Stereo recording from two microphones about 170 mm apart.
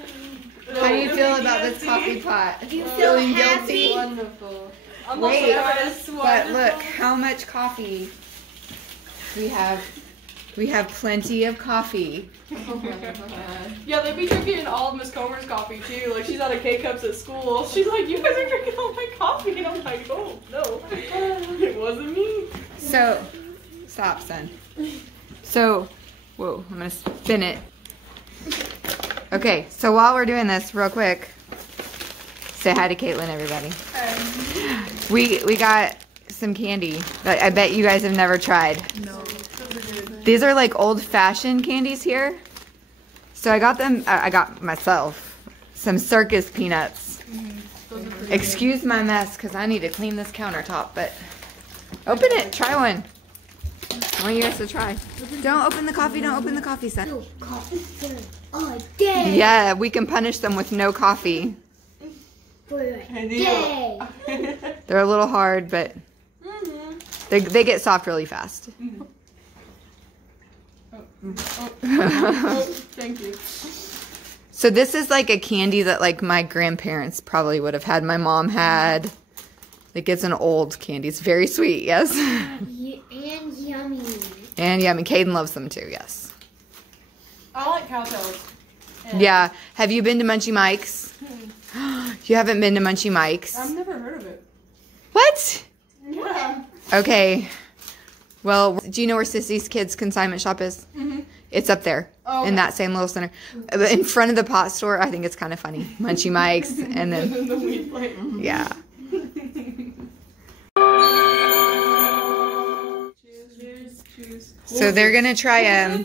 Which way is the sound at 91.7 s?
Centre (ahead or behind).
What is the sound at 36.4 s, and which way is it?
Speech, 5° right (ahead or behind).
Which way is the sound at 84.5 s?
5° right (ahead or behind).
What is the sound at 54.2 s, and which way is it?
Speech, 5° left (ahead or behind).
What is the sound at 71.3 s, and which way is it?
Speech, 10° right (ahead or behind).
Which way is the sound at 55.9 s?
25° left (ahead or behind).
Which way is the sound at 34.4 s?
5° right (ahead or behind).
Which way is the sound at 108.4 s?
Centre (ahead or behind).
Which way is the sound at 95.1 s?
5° right (ahead or behind).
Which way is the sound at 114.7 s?
Centre (ahead or behind).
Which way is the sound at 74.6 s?
Centre (ahead or behind).